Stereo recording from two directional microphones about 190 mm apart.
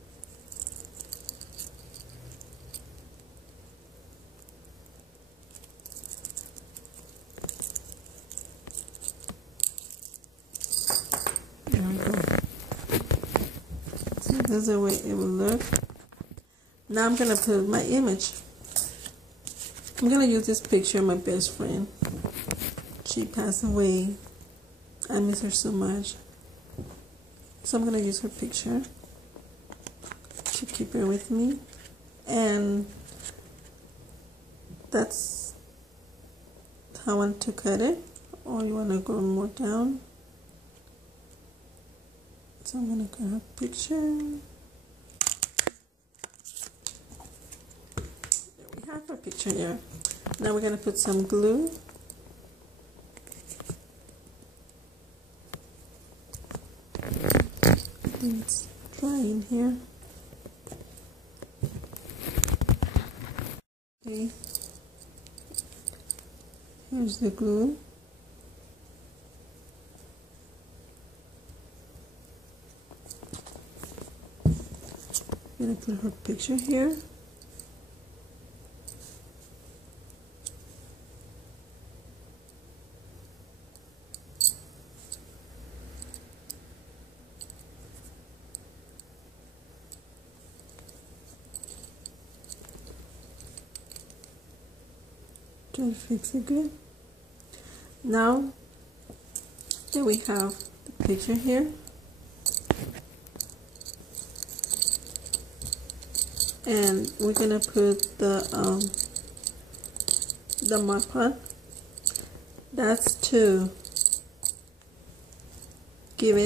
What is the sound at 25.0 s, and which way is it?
A woman's voice, 20° right (ahead or behind).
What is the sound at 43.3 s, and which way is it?
A woman's voice, 20° right (ahead or behind).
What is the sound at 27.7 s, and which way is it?
A woman's voice, 20° right (ahead or behind).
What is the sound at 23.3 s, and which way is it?
A woman's voice, 20° right (ahead or behind).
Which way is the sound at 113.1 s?
20° right (ahead or behind).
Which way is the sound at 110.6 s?
15° right (ahead or behind).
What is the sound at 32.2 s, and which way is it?
A woman's voice, 20° right (ahead or behind).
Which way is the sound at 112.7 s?
15° right (ahead or behind).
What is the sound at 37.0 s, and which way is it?
A woman's voice, 15° right (ahead or behind).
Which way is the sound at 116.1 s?
20° right (ahead or behind).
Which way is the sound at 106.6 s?
15° right (ahead or behind).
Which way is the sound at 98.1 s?
15° right (ahead or behind).